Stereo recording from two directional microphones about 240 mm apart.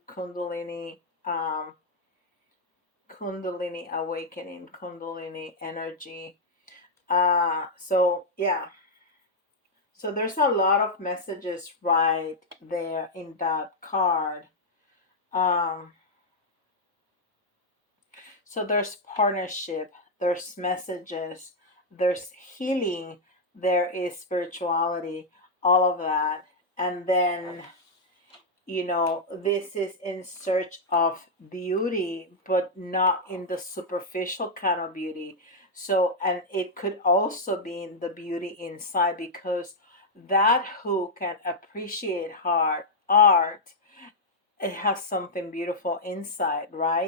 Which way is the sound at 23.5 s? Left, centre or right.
Left.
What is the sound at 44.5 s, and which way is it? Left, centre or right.
Speech, left.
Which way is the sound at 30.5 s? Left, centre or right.
Left.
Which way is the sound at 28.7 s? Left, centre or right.
Left.